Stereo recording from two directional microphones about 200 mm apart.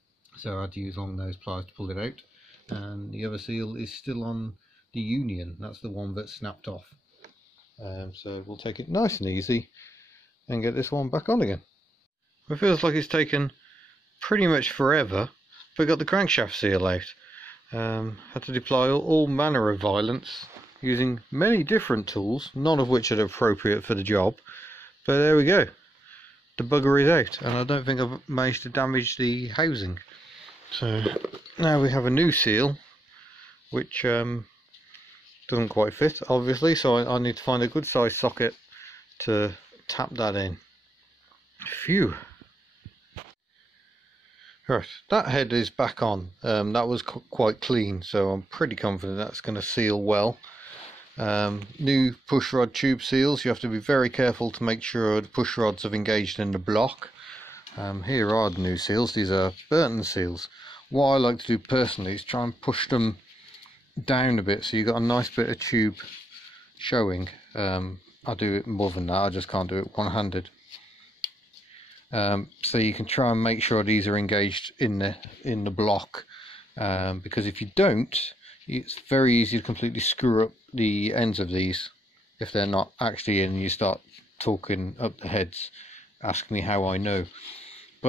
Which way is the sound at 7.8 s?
15° left (ahead or behind).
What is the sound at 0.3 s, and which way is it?
Speech, 5° right (ahead or behind).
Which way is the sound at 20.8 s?
15° left (ahead or behind).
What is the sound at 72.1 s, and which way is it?
Speech, 30° left (ahead or behind).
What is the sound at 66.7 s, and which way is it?
Speech, 25° left (ahead or behind).